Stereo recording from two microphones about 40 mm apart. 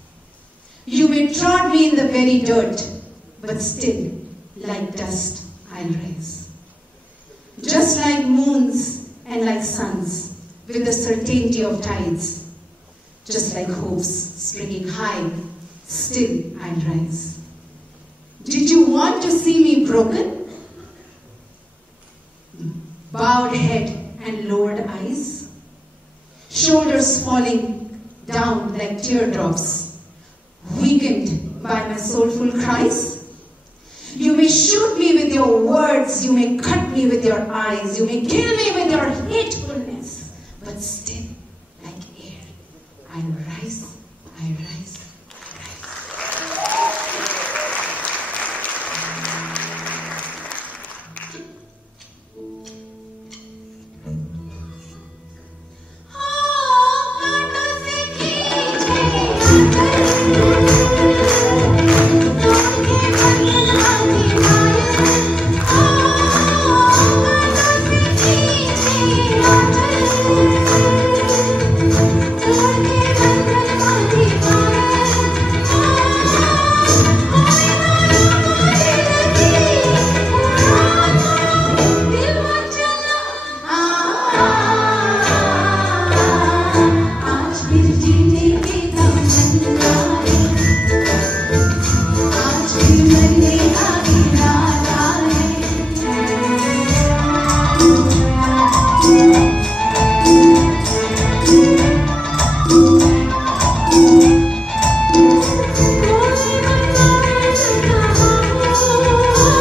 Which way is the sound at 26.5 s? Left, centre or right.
Centre.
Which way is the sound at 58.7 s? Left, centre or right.
Centre.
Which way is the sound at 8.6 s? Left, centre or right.
Centre.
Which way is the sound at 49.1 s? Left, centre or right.
Left.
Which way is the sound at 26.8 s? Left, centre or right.
Centre.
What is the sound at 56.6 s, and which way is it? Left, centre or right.
Female singing, left.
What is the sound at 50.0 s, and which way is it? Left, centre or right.
Applause, left.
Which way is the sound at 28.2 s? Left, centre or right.
Centre.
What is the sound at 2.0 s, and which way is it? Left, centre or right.
A woman's voice, centre.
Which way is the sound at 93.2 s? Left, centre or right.
Left.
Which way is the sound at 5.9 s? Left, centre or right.
Centre.